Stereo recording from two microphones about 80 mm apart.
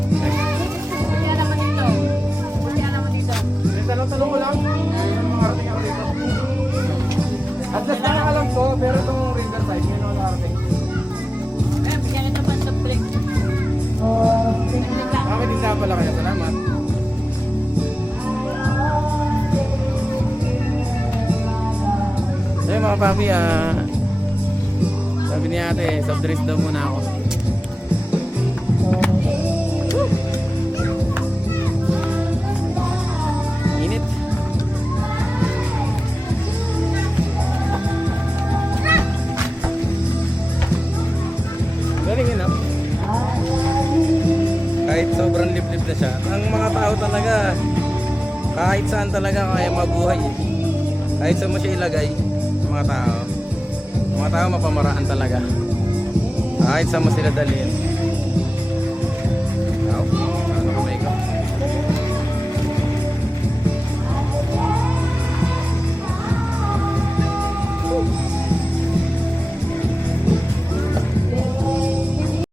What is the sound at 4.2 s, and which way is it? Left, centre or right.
Music, right.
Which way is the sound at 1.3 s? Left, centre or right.
Right.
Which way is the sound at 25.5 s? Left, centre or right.
Centre.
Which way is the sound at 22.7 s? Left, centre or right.
Right.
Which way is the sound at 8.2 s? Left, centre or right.
Right.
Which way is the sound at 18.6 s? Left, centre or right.
Centre.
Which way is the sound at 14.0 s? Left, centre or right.
Centre.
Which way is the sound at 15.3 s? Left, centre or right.
Right.